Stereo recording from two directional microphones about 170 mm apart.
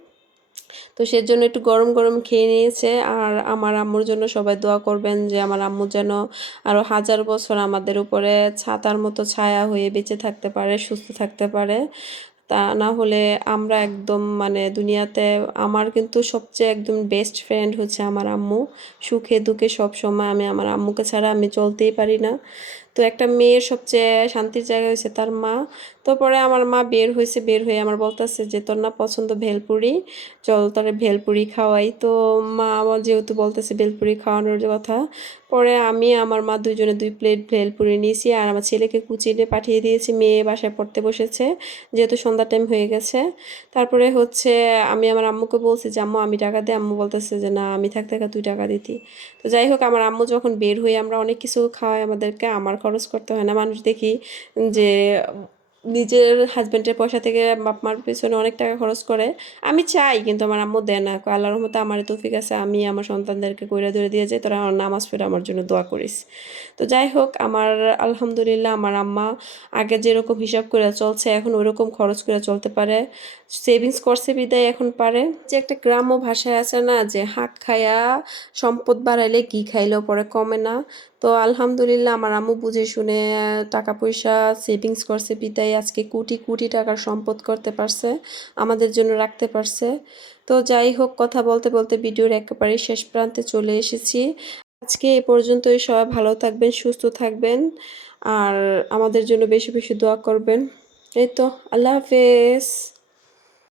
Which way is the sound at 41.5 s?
40° right (ahead or behind).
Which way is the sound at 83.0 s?
25° right (ahead or behind).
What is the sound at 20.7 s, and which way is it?
Speech, 35° right (ahead or behind).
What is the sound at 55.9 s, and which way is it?
Speech, 35° right (ahead or behind).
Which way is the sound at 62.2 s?
40° right (ahead or behind).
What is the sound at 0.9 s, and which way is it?
Speech, 35° right (ahead or behind).